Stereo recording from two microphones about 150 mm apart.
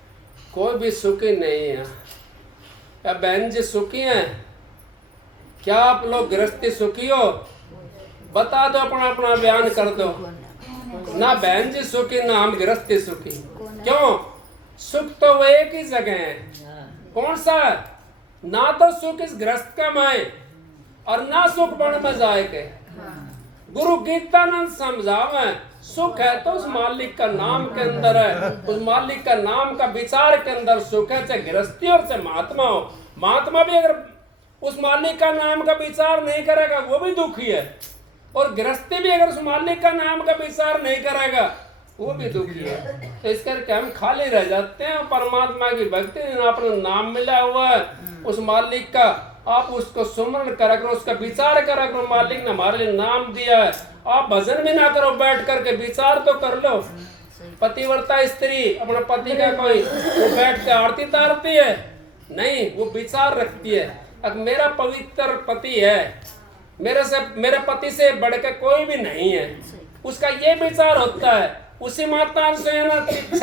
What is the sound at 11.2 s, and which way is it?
Speech, 30° right (ahead or behind).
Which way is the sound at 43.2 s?
30° right (ahead or behind).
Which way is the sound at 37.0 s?
25° right (ahead or behind).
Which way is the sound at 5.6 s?
30° right (ahead or behind).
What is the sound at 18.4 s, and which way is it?
A woman's voice, 30° right (ahead or behind).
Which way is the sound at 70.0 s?
35° right (ahead or behind).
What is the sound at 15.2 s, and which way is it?
Speech, 30° right (ahead or behind).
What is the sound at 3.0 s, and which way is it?
Speech, 30° right (ahead or behind).